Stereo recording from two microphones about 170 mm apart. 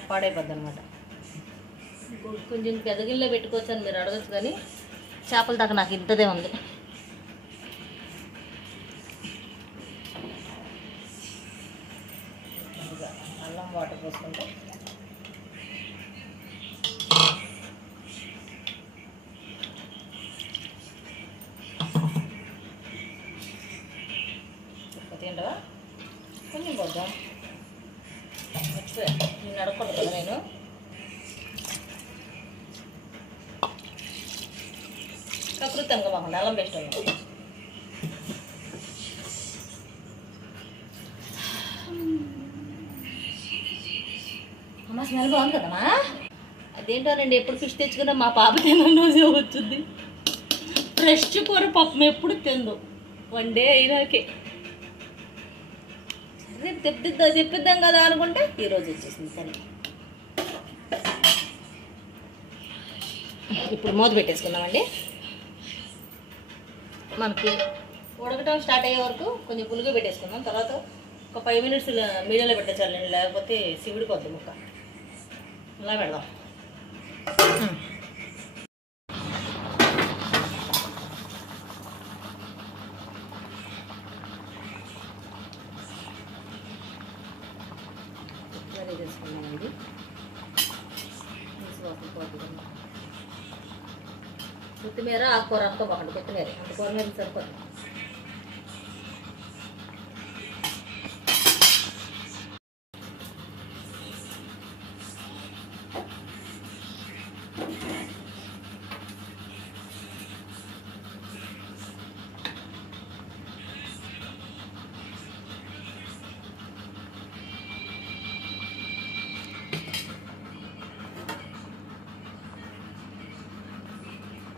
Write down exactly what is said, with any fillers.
పాడైపోద్ది అనమాట. కొంచెం పెదగిల్లో పెట్టుకోవచ్చు అని మీరు అడగచ్చు, కానీ చేపల దాకా నాకు ఇంతదే ఉంది. అల్లం వాటర్ పోసుకుంటే తింటావా? కొంచెం పోద్దాం. మర్చిపోయా, నేను అడగకూడదు కదా నేను. కకృతంగా మాకు అల్లం పేస్ట్ ఉంది. అమ్మ స్మెల్ బాగుంది కదమ్మా. అదేంటోనండి, ఎప్పుడు ఫిష్ తెచ్చుకున్నా మా పాప తినను వచ్చింది. ఫ్రెష్ కూర పప్పు ఎప్పుడు తిందు, వన్ డే అయినాకే. రేపు తెప్పిద్దా చెప్పిద్దాం కదా అనుకుంటే ఈరోజు వచ్చేసింది. సరే ఇప్పుడు మూత పెట్టేసుకుందామండి. మనకి ఉడకటం స్టార్ట్ అయ్యే వరకు కొంచెం పులుగు పెట్టేసుకుందాం. తర్వాత ఒక ఫైవ్ మినిట్స్ మీడియంలో పెట్టేసాలండి, లేకపోతే సివిడిపోద్ది ముక్క. ఇలా పెడదాం. రెడీ చేసుకున్నామండి. కొత్తిమీర ఆకుకూర అంతా బాగుంది. కొత్తిమీర అంత కూర మీద సరిపోతుంది.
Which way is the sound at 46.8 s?
35° left (ahead or behind).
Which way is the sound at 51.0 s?
40° left (ahead or behind).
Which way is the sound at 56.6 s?
45° left (ahead or behind).